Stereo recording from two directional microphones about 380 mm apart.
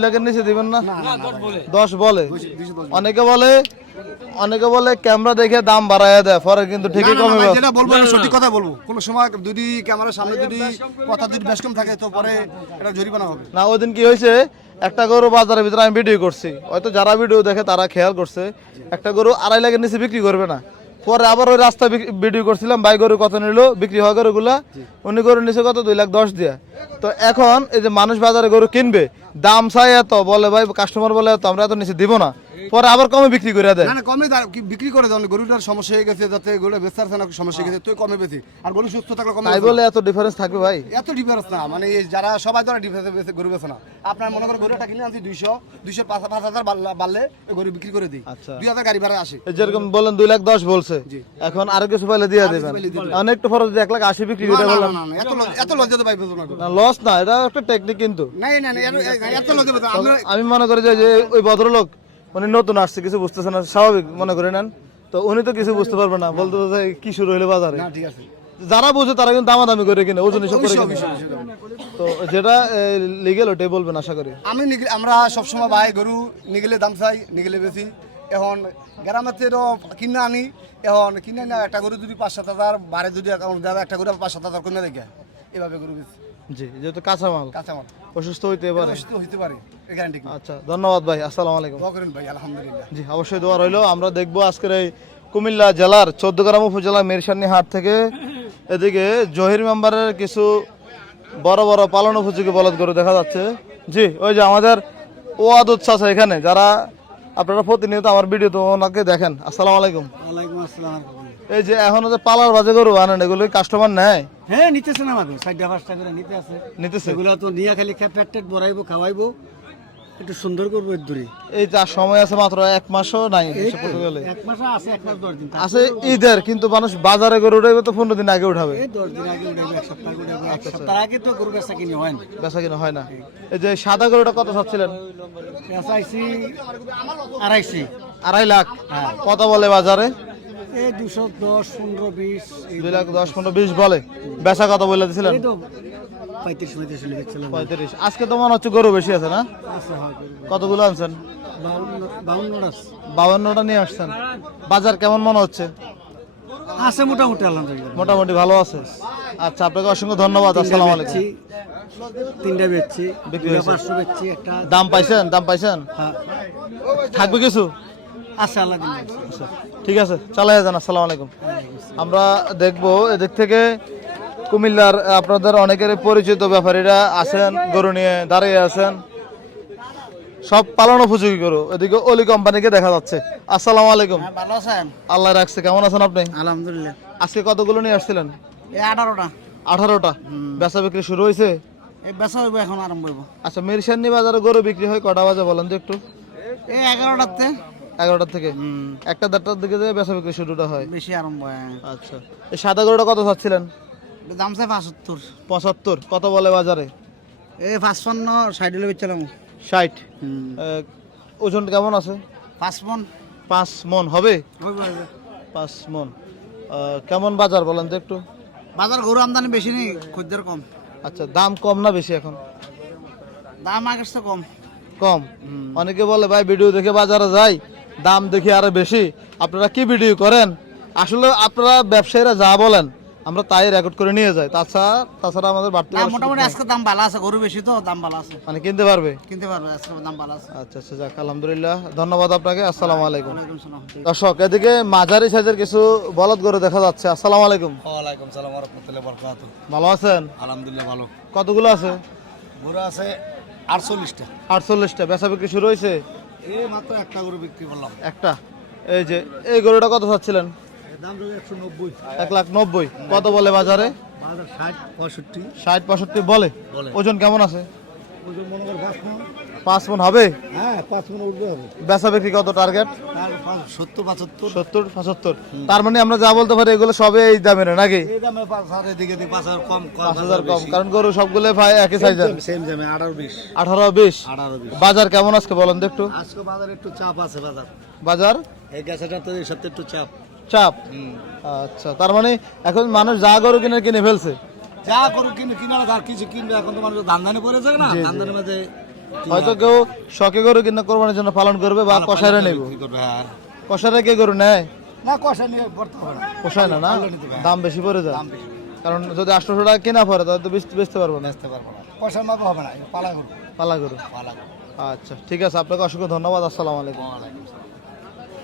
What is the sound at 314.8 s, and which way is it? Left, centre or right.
A man's voice, left.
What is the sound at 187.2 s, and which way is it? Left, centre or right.
A man's voice, centre.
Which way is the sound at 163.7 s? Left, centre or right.
Right.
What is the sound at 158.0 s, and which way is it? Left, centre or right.
Speech, centre.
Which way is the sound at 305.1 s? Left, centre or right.
Right.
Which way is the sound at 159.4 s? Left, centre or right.
Centre.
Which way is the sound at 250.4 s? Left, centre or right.
Right.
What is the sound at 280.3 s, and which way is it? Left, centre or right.
A man's voice, centre.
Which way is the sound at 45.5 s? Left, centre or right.
Right.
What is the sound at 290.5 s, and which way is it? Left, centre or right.
A man's voice, centre.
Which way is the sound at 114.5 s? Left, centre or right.
Right.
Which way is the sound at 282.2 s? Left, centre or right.
Right.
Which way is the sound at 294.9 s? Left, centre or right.
Right.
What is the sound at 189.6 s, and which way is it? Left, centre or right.
A man's voice, left.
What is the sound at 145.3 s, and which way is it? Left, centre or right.
Speech, right.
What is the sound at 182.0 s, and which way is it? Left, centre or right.
A man's voice, centre.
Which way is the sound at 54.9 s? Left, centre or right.
Right.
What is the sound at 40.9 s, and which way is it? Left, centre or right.
Speech, right.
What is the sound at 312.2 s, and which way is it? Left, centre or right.
A man's voice, right.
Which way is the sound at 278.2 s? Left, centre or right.
Right.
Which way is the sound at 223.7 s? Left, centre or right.
Right.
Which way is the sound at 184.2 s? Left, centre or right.
Right.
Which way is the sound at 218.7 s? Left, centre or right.
Right.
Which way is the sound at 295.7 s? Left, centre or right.
Right.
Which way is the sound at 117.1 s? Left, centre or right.
Right.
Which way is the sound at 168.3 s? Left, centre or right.
Right.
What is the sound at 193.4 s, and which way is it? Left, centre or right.
A man's voice, left.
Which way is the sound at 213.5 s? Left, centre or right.
Left.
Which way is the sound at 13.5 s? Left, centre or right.
Left.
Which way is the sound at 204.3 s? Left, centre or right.
Right.